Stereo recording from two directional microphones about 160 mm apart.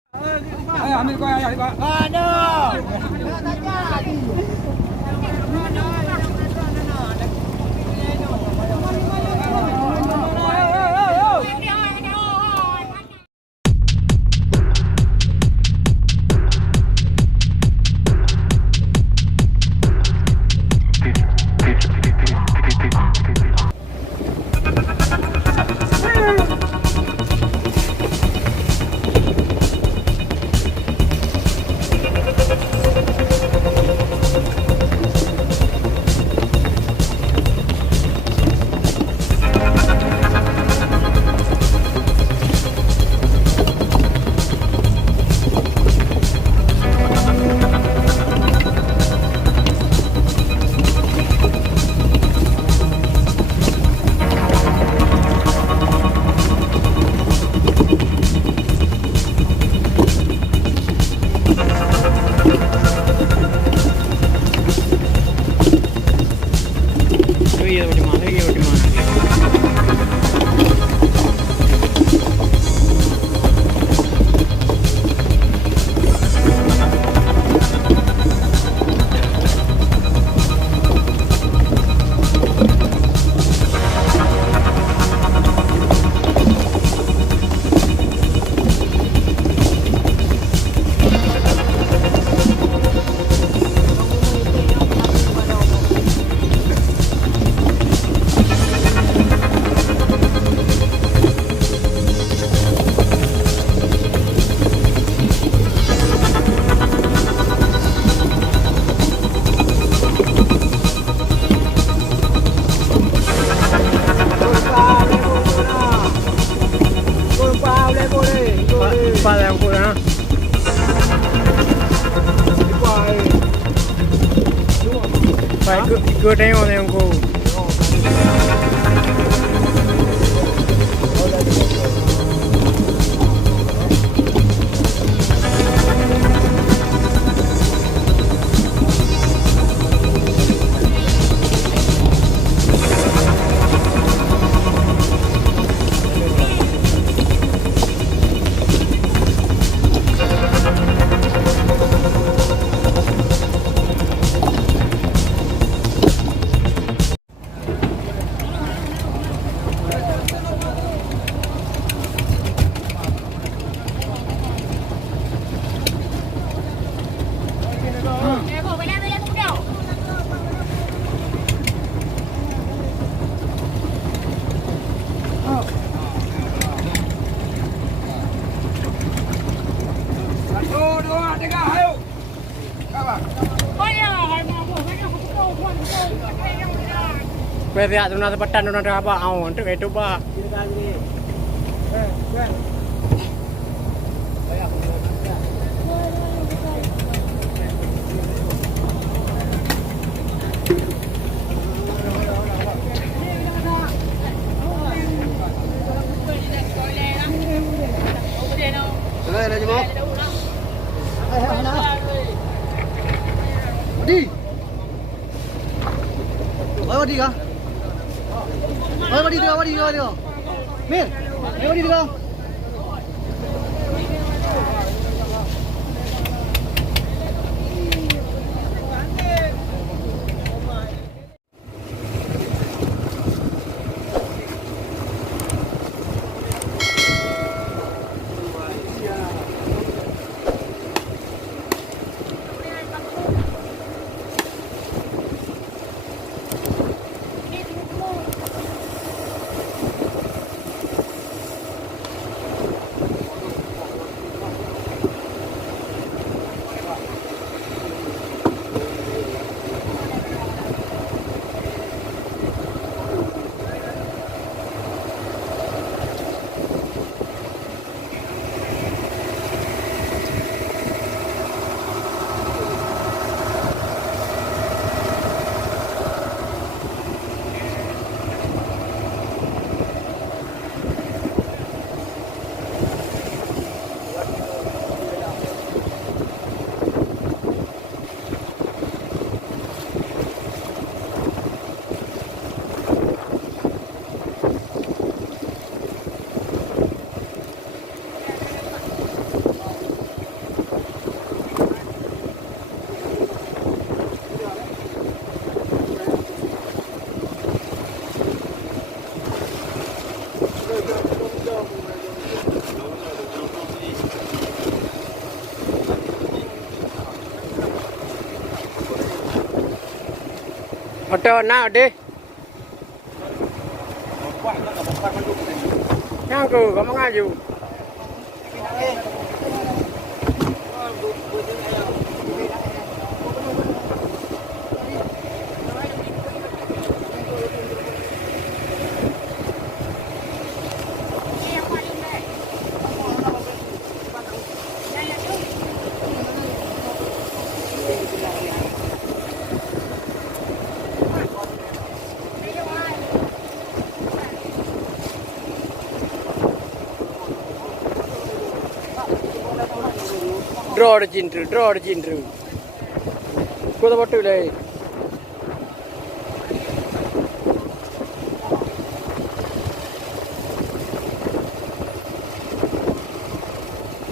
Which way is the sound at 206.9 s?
90° right.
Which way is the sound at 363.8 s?
15° right (ahead or behind).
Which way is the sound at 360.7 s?
20° right (ahead or behind).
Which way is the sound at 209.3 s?
Centre (ahead or behind).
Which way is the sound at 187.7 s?
Centre (ahead or behind).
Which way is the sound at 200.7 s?
20° right (ahead or behind).